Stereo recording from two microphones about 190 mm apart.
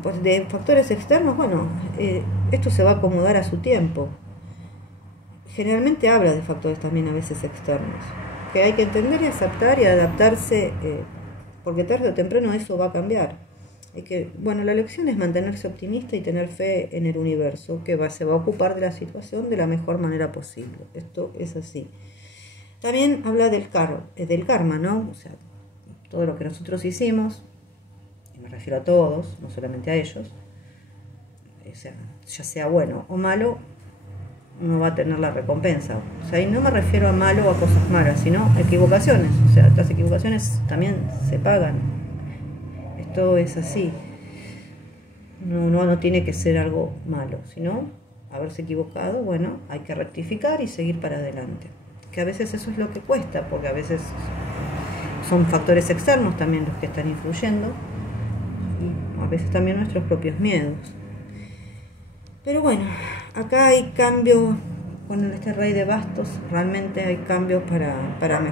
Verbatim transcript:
Pues de factores externos, bueno, eh, esto se va a acomodar a su tiempo. Generalmente habla de factores también a veces externos, que hay que entender y aceptar y adaptarse, eh, porque tarde o temprano eso va a cambiar. Es que, bueno, la lección es mantenerse optimista y tener fe en el universo, que va, se va a ocupar de la situación de la mejor manera posible. Esto es así. También habla del, car del karma, ¿no? O sea, todo lo que nosotros hicimos, y me refiero a todos, no solamente a ellos, o sea, ya sea bueno o malo, no va a tener la recompensa. O sea, y no me refiero a malo o a cosas malas, sino a equivocaciones. O sea, las equivocaciones también se pagan. Esto es así. No, no, no tiene que ser algo malo, sino haberse equivocado, bueno, hay que rectificar y seguir para adelante. Que a veces eso es lo que cuesta, porque a veces son factores externos también los que están influyendo, y a veces también nuestros propios miedos. Pero bueno, acá hay cambios, con este rey de bastos, realmente hay cambios para, para mejorar.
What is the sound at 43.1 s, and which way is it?
Speech, 50° left (ahead or behind).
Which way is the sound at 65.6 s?
55° left (ahead or behind).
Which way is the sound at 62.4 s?
70° left (ahead or behind).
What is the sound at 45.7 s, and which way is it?
Speech, 50° left (ahead or behind).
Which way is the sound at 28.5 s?
55° left (ahead or behind).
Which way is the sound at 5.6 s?
70° left (ahead or behind).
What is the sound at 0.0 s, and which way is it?
Speech, 70° left (ahead or behind).